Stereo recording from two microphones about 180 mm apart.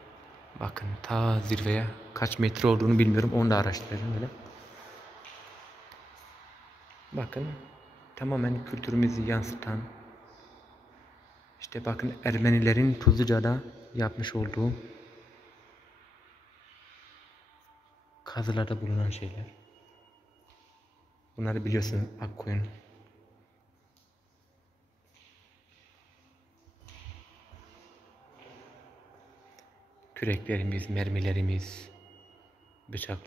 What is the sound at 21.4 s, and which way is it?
A man's voice, 10° left (ahead or behind).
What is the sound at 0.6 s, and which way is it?
A man's voice, 5° left (ahead or behind).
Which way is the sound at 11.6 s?
15° left (ahead or behind).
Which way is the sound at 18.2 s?
25° left (ahead or behind).